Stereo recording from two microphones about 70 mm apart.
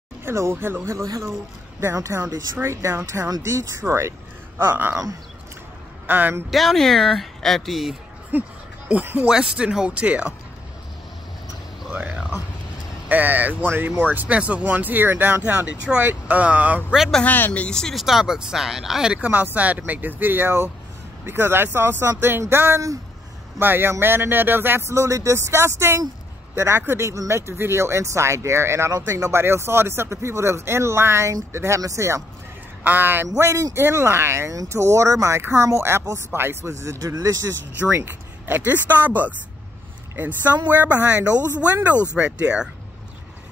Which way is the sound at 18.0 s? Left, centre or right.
Centre.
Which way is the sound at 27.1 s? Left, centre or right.
Right.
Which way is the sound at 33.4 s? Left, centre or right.
Right.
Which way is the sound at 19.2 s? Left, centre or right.
Right.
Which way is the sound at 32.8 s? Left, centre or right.
Right.